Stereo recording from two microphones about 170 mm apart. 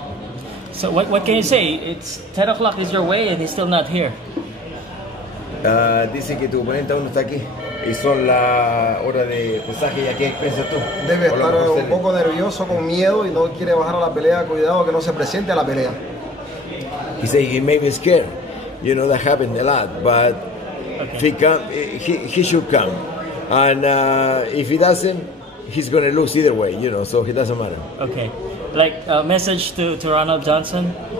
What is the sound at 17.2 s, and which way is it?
A man's voice, 45° left (ahead or behind).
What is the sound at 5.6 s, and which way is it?
A man's voice, 55° left (ahead or behind).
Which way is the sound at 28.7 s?
30° right (ahead or behind).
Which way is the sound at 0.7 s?
40° right (ahead or behind).